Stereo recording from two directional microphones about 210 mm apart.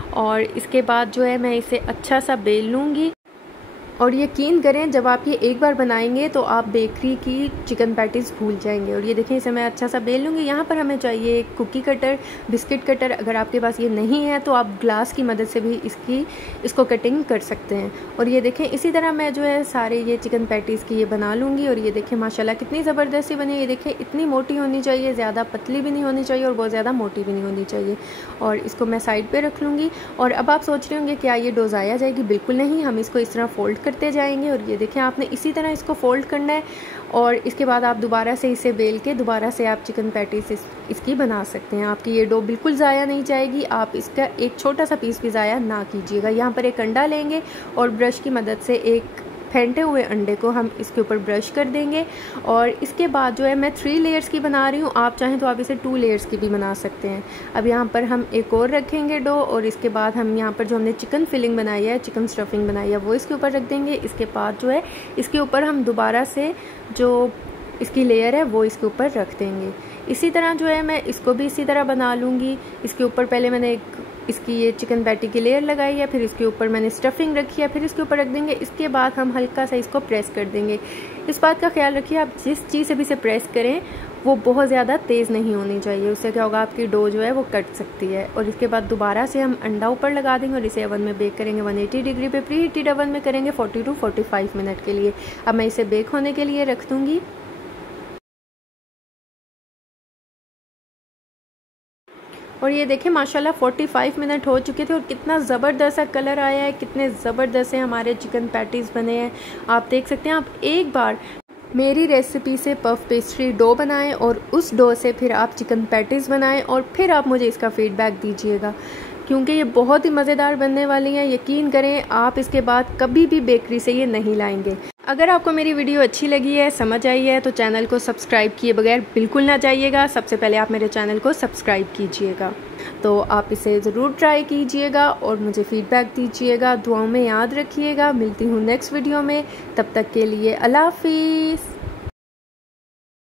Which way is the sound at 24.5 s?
15° left (ahead or behind).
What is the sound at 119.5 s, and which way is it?
A woman's voice, 10° left (ahead or behind).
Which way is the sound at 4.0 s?
15° left (ahead or behind).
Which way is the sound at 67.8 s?
10° left (ahead or behind).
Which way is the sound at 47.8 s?
10° left (ahead or behind).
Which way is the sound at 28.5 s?
15° left (ahead or behind).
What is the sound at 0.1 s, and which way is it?
Speech, 5° left (ahead or behind).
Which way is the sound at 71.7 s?
10° left (ahead or behind).